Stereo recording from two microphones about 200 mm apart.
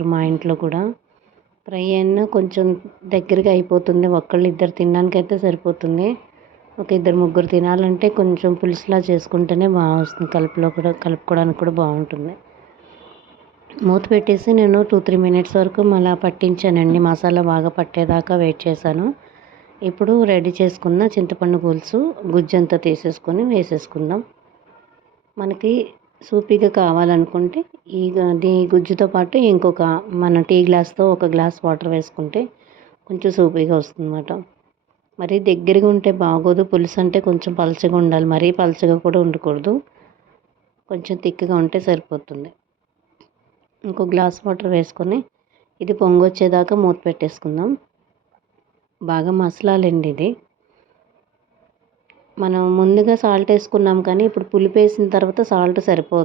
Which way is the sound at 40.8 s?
45° right (ahead or behind).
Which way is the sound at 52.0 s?
45° right (ahead or behind).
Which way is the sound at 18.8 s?
40° right (ahead or behind).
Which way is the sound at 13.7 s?
45° right (ahead or behind).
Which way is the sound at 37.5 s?
40° right (ahead or behind).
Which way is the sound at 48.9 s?
45° right (ahead or behind).